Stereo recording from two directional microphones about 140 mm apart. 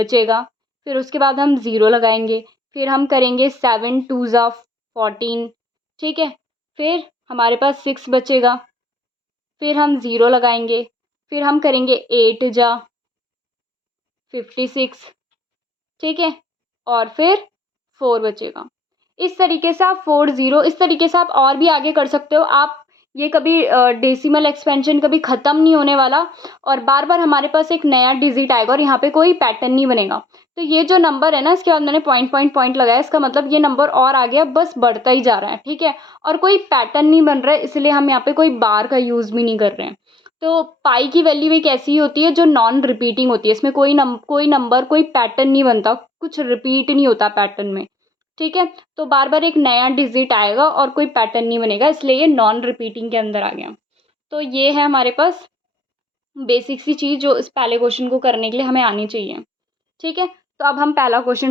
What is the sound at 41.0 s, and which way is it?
A woman's voice, 30° right (ahead or behind).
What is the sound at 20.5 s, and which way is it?
A woman's voice, 30° right (ahead or behind).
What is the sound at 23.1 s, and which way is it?
A woman's voice, 20° right (ahead or behind).